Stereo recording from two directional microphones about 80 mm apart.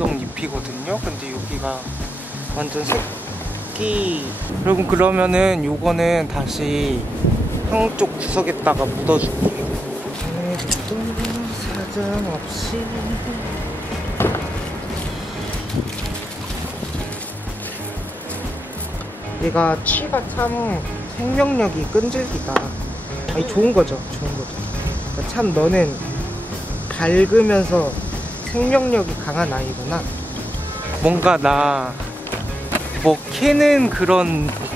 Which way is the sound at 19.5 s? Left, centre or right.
Centre.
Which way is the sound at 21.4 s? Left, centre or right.
Centre.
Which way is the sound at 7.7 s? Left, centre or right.
Centre.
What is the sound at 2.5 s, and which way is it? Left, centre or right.
Speech, centre.